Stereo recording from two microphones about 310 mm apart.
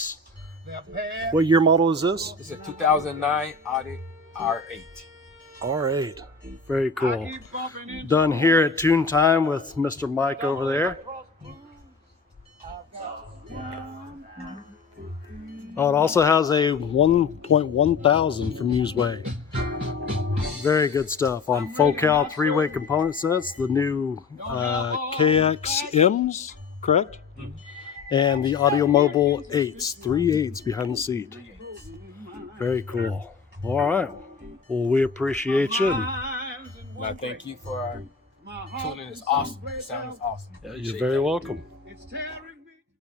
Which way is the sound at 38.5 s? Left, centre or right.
Right.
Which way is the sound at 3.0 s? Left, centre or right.
Centre.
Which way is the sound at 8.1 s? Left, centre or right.
Centre.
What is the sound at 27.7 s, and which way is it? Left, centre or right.
Speech, centre.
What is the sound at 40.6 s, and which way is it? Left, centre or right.
Speech, centre.